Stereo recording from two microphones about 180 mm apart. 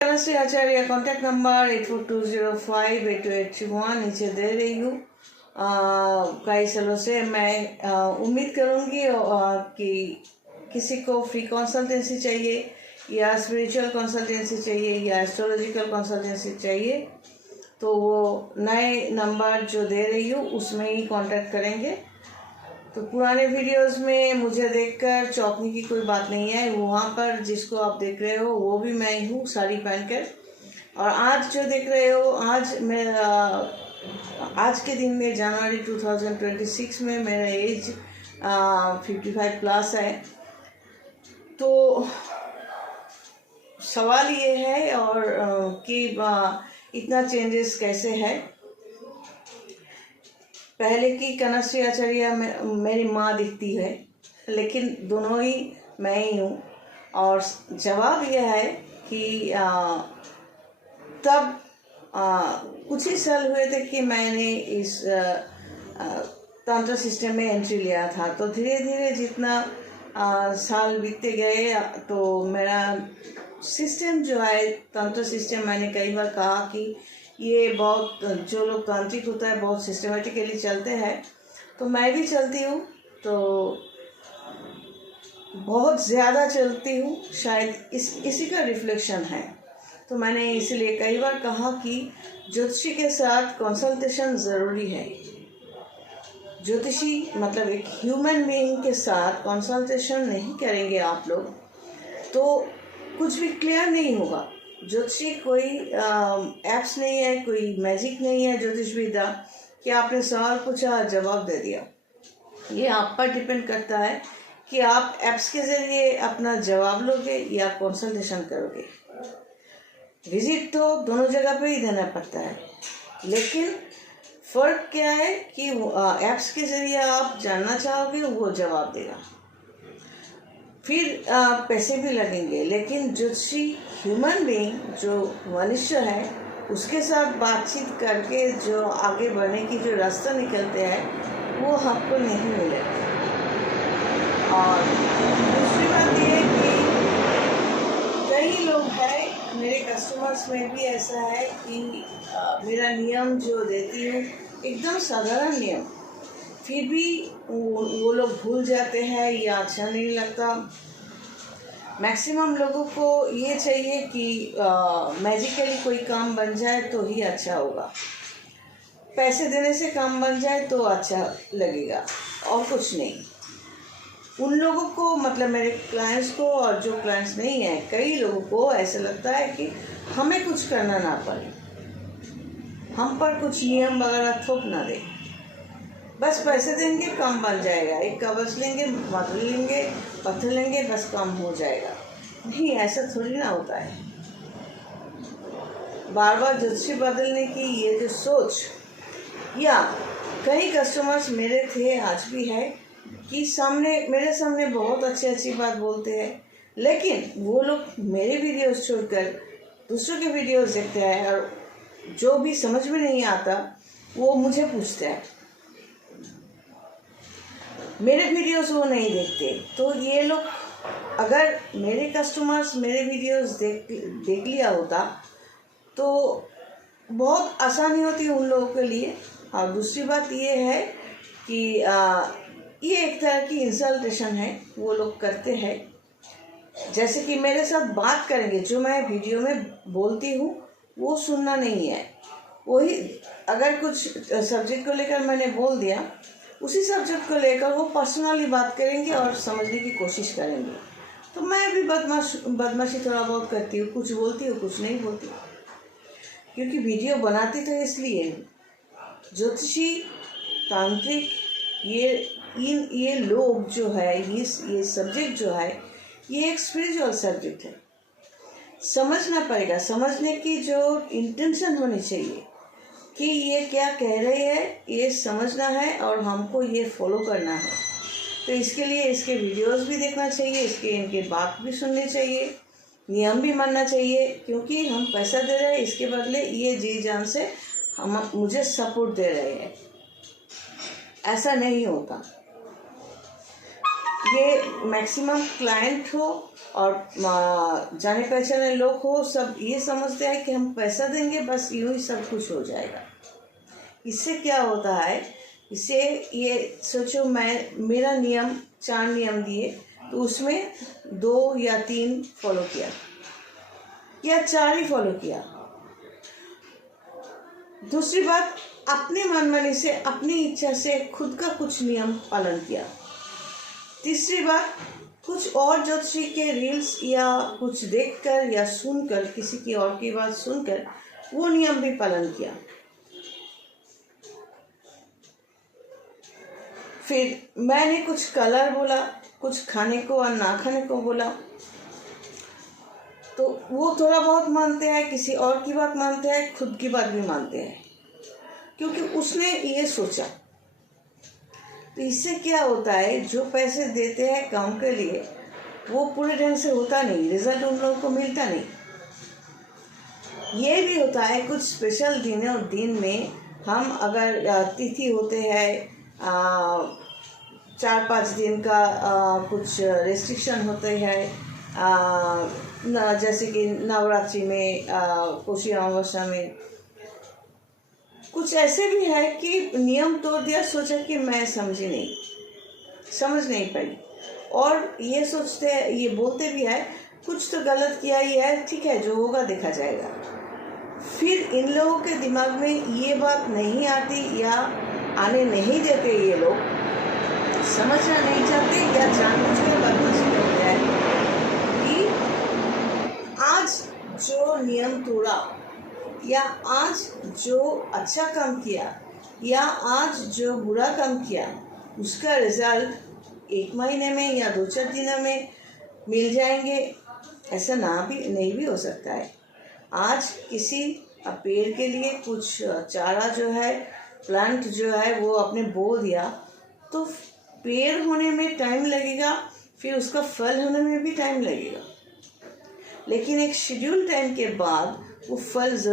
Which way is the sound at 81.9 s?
15° left (ahead or behind).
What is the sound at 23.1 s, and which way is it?
Speech, 10° left (ahead or behind).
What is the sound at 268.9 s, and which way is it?
Speech, 15° left (ahead or behind).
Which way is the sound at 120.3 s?
15° left (ahead or behind).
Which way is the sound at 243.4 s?
15° left (ahead or behind).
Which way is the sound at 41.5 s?
10° left (ahead or behind).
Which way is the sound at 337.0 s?
15° left (ahead or behind).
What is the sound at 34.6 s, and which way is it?
Speech, 15° left (ahead or behind).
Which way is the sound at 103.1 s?
15° left (ahead or behind).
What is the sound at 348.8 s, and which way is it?
A woman's voice, 15° left (ahead or behind).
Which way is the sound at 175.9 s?
15° left (ahead or behind).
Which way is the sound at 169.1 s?
15° left (ahead or behind).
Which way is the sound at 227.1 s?
15° left (ahead or behind).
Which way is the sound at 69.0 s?
10° left (ahead or behind).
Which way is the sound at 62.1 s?
15° left (ahead or behind).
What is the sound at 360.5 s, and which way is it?
A woman's voice, 15° left (ahead or behind).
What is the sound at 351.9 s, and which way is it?
A woman's voice, 15° left (ahead or behind).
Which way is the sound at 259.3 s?
15° left (ahead or behind).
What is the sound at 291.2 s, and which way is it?
Speech, 15° left (ahead or behind).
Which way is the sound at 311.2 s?
15° left (ahead or behind).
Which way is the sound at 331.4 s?
15° left (ahead or behind).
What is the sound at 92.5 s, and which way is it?
A woman's voice, 15° left (ahead or behind).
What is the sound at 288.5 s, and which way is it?
Speech, 15° left (ahead or behind).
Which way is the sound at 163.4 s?
15° left (ahead or behind).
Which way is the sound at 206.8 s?
15° left (ahead or behind).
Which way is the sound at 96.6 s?
10° left (ahead or behind).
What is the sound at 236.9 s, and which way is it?
A woman's voice, 15° left (ahead or behind).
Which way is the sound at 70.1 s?
15° left (ahead or behind).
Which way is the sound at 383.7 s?
15° left (ahead or behind).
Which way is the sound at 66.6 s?
15° left (ahead or behind).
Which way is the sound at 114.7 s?
15° left (ahead or behind).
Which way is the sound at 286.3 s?
15° left (ahead or behind).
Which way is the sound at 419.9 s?
15° left (ahead or behind).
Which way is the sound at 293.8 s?
10° left (ahead or behind).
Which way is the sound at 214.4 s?
15° left (ahead or behind).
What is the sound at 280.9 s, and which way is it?
Speech, 15° left (ahead or behind).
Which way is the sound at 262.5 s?
15° left (ahead or behind).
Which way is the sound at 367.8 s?
15° left (ahead or behind).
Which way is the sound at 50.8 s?
15° left (ahead or behind).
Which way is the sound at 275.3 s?
15° left (ahead or behind).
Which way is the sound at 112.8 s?
15° left (ahead or behind).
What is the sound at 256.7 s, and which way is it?
Speech, 15° left (ahead or behind).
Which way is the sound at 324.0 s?
15° left (ahead or behind).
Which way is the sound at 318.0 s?
15° left (ahead or behind).